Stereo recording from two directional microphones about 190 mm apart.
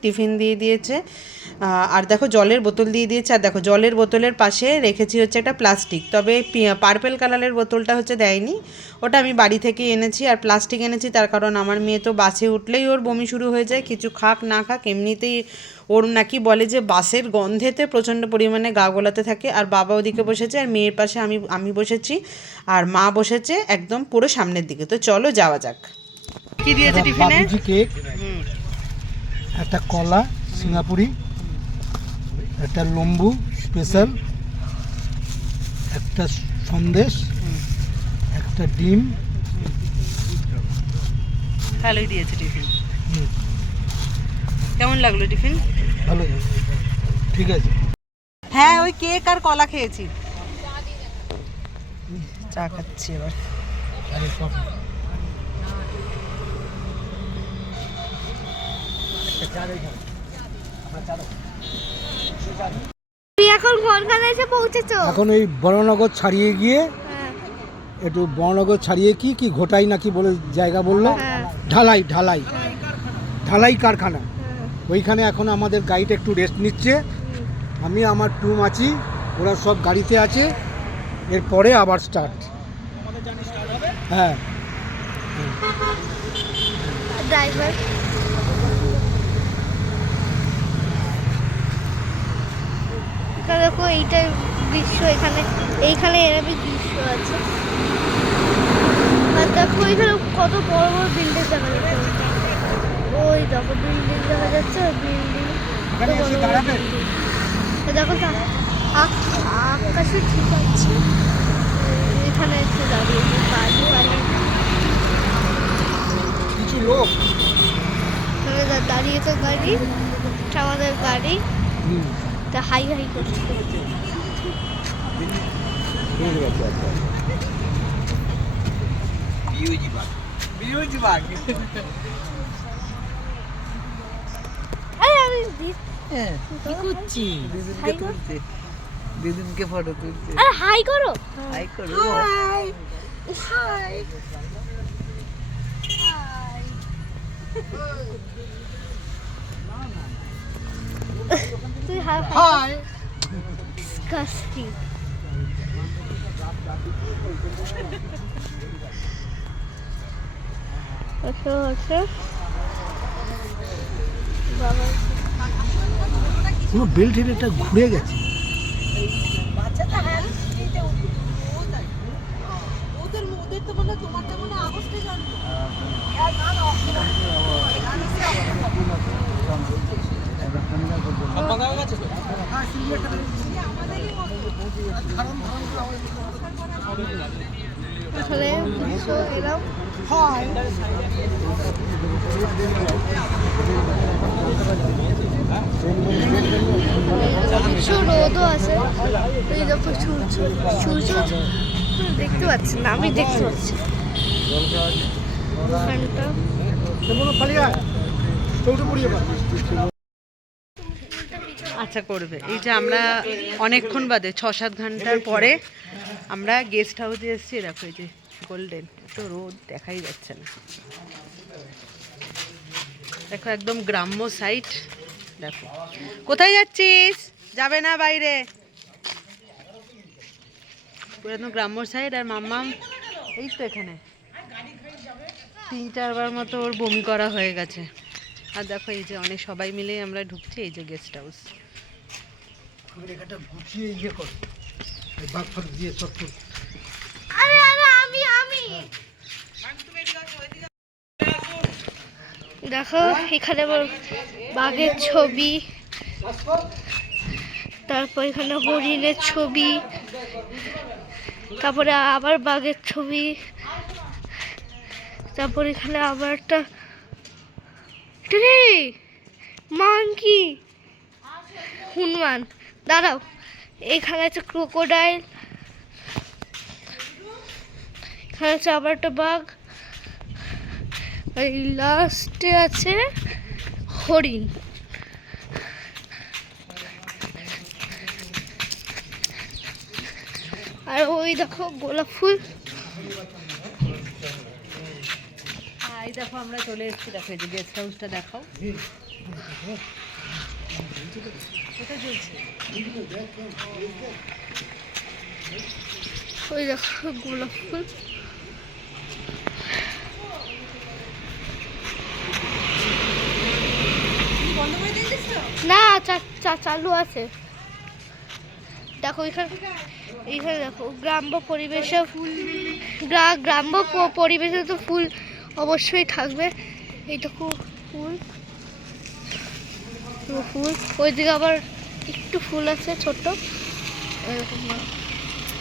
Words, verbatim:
Tiffin দিয়ে দিয়েছে আর দেখো জলের বোতল দিয়ে দিয়েছে। আর দেখো জলের বোতলের পাশে রেখেছি হচ্ছে একটা প্লাস্টিক, তবে পার্পেল কালারের বোতলটা হচ্ছে দেয়নি, ওটা আমি বাড়ি থেকে এনেছি। আর প্লাস্টিক এনেছি তার কারণ আমার মেয়ে তো বাসে উঠলেই ওর বমি শুরু হয়ে যায়, কিছু খাক না খাক এমনিতেই ওর নাকি বলে যে বাসের গন্ধেতে প্রচণ্ড পরিমাণে গা গোলাতে থাকে। আর বাবা ওদিকে বসেছে আর মেয়ের পাশে আমি আমি বসেছি আর মা বসেছে একদম পুরো সামনের দিকে। তো চলো যাওয়া যাক। কি দিয়েছে টিফিনে? কেক, একটা কলা সিঙ্গাপুরি, একটা লম্বু স্পেশাল, একটা সন্দেশ, একটা ডিম। ভালোই দিয়েছে টিফিন। কেমন লাগলো টিফিন? ভালো, ঠিক আছে। হ্যাঁ ওই কেক আর কলা খেয়েছি, চা খাচ্ছি এবার। এখন কোনখানে এসে পৌঁছেছো? এখন ওই বড়নগর ছাড়িয়ে গিয়ে একটু বড়নগর ছাড়িয়ে কি কি ঘোটাই নাকি বলে জায়গা বললো, ঢালাই ঢালাই ঢালাই কারখানা, ওইখানে এখন আমাদের গাড়িটা একটু রেস্ট নিচ্ছে। আমি আমার টুম আছি, ওরা সব গাড়িতে আছে, এরপরে আবার স্টার্ট। হ্যাঁ ড্রাইভার দেখো এইটা দৃশ্য, এখানে এইখানে এরকম দৃশ্য আছে। আর দেখো এখানে কত বড় বড় বিল্ডিং দেখা যাচ্ছে, ওই দেখো বিল্ডিং দেখা যাচ্ছে, বিল্ডিং দেখো আকাশে ঠিক আছে, এখানে একটু দাঁড়িয়ে বাড়ি বাড়ি কিছু লোক দাঁড়িয়ে তো গাড়ি, আমাদের গাড়ি হাই হাই করছে। দিদিনকে ফটো তুলছে, হাই করো হাই করো হাই হাই। Hi. Disgusting. আচ্ছা আচ্ছা বাবা পুরো বেল্ট এটা ঘুরে গেছে। বাচ্চাটা হ্যাঁ এইটা ওটাই ওদের ওদের তো বলে তোমার তো মনে আগস্টে জন্ম আর না না আমাদেরই আসলে কিছু এরকম হয় কিছু রোদও আছে, এই দেখো সূর্য সূর্য দেখতে পাচ্ছি না, আমি দেখতে পাচ্ছি আচ্ছা করবে। এই যে আমরা অনেকক্ষণ বাদে ছ সাত ঘন্টার পরে আমরা গেস্ট হাউসে এসেছি। দেখো এই যে গোল্ডেন, এত রোদ দেখাই যাচ্ছে না। দেখো একদম গ্রাম্য সাইট। দেখো কোথায় যাচ্ছিস? যাবে না বাইরে, পুরো একদম গ্রাম্য সাইড। আর মাম্মাম এই তো এখানে তিন চারবার মতো ওর বমি করা হয়ে গেছে। আর দেখো এই যে অনেক সবাই মিলে আমরা ঢুকছি এই যে গেস্ট হাউস। গুছিয়ে ইয়ে কর, বাগ ফাগ দিয়ে সব। আরে আরে আমি আমি দেখো এখানে বাঘের ছবি, তারপর এখানে হরিণের ছবি, তারপরে আবার বাঘের ছবি, তারপর এখানে আবার একটা মাংকি হনুমান। দাঁড়াও, এখানে আছে ক্রোকোডাইল, এখানে আছে আবার একটা বাঘ, এই লাস্টে আছে হরিণ। আর ওই দেখো গোলাপ ফুল। এই দেখো আমরা চলে এসেছি। দেখো এই যে গেস্ট হাউসটা দেখাও। কোথায় চলছে? ওই দেখো গোলাপ ফুল। না চালু আছে। দেখো এখানে এইখানে দেখো গ্রাম্য পরিবেশে ফুল, গ্রাম্য পরিবেশে তো ফুল অবশ্যই থাকবে। এই দেখো ফুল ফুল ওইদিকে আবার একটু ফুল আছে ছোট্ট এরকম।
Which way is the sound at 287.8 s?
Centre (ahead or behind).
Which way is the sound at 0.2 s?
5° right (ahead or behind).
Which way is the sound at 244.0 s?
10° left (ahead or behind).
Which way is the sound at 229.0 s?
15° right (ahead or behind).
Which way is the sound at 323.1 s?
Centre (ahead or behind).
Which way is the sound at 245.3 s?
10° left (ahead or behind).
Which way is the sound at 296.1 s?
15° right (ahead or behind).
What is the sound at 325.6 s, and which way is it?
Speech, 20° left (ahead or behind).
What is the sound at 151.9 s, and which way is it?
Speech, 10° right (ahead or behind).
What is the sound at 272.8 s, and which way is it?
Speech, 5° right (ahead or behind).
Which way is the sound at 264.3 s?
Centre (ahead or behind).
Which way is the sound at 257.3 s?
5° left (ahead or behind).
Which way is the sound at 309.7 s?
Centre (ahead or behind).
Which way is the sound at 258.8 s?
Centre (ahead or behind).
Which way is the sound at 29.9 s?
15° left (ahead or behind).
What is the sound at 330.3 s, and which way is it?
Speech, 10° left (ahead or behind).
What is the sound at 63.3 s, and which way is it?
Speech, 10° right (ahead or behind).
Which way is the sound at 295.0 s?
Centre (ahead or behind).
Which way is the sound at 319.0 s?
Centre (ahead or behind).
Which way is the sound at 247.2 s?
15° left (ahead or behind).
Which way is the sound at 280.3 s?
Centre (ahead or behind).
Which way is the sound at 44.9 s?
40° left (ahead or behind).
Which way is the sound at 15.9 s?
Centre (ahead or behind).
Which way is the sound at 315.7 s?
5° left (ahead or behind).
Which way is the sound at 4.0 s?
5° right (ahead or behind).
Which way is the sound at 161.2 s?
20° right (ahead or behind).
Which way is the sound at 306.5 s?
Centre (ahead or behind).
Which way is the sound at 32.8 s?
15° left (ahead or behind).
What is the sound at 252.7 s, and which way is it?
Speech, centre (ahead or behind).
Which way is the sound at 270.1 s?
5° right (ahead or behind).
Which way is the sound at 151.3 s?
10° right (ahead or behind).